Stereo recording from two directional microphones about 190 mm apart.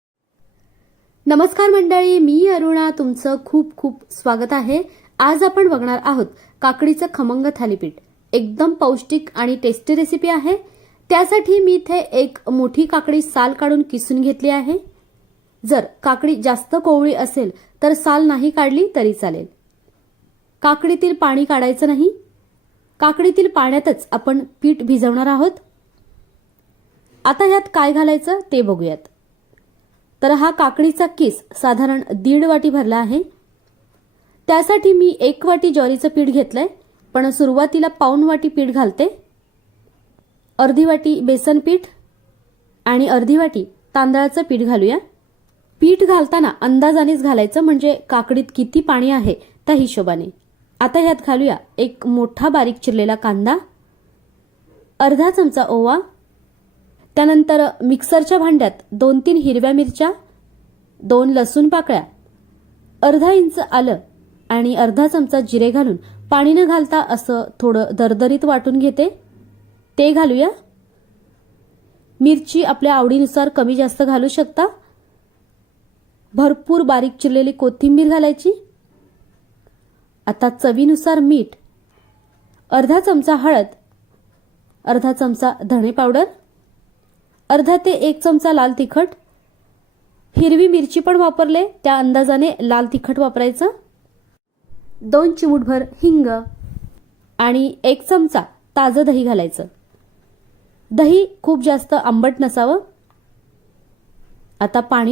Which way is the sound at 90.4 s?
30° right (ahead or behind).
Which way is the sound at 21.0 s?
25° right (ahead or behind).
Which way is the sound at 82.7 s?
30° right (ahead or behind).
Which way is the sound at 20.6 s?
25° right (ahead or behind).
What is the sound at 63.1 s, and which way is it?
A woman's voice, 30° right (ahead or behind).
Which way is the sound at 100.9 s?
30° right (ahead or behind).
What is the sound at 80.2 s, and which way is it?
A woman's voice, 30° right (ahead or behind).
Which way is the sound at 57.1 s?
30° right (ahead or behind).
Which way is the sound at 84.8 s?
25° right (ahead or behind).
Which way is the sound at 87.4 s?
30° right (ahead or behind).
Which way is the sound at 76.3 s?
30° right (ahead or behind).